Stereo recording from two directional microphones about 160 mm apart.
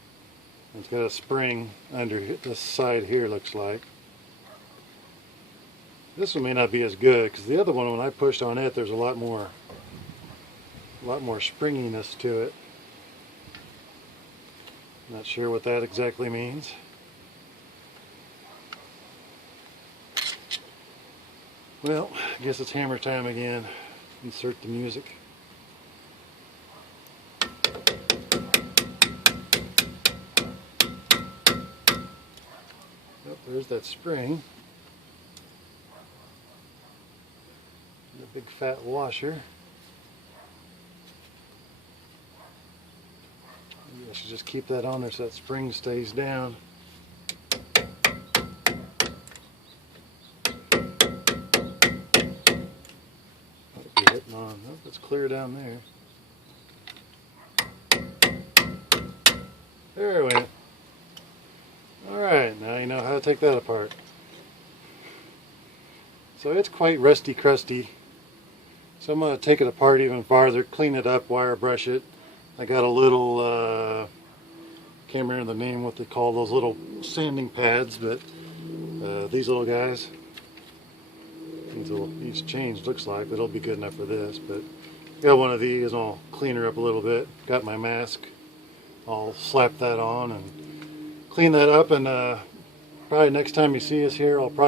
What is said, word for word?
It's got a spring under this side here, looks like. This one may not be as good because the other one, when I pushed on it, there's a lot more, a lot more springiness to it. Not sure what that exactly means. Well, I guess it's hammer time again. Insert the music. Oh, there's that spring. And a big fat washer. Maybe I should just keep that on there so that spring stays down. On. Oh, it's clear down there. There we went. Alright, now you know how to take that apart. So it's quite rusty crusty. So I'm going to take it apart even farther, clean it up, wire brush it. I got a little, uh, can't remember the name, what they call those little sanding pads, but uh, these little guys. Each change looks like, but it'll be good enough for this. But got one of these, and I'll clean her up a little bit. Got my mask, I'll slap that on and clean that up. And uh, probably next time you see us here, I'll probably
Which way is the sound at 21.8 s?
40° right (ahead or behind).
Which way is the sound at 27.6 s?
25° right (ahead or behind).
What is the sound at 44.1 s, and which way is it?
Speech, 45° right (ahead or behind).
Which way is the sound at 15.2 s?
40° right (ahead or behind).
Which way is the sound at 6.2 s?
40° right (ahead or behind).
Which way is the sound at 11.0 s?
35° right (ahead or behind).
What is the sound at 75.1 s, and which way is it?
Speech, 35° right (ahead or behind).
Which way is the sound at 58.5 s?
25° right (ahead or behind).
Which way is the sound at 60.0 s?
40° right (ahead or behind).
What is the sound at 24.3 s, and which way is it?
Speech, 40° right (ahead or behind).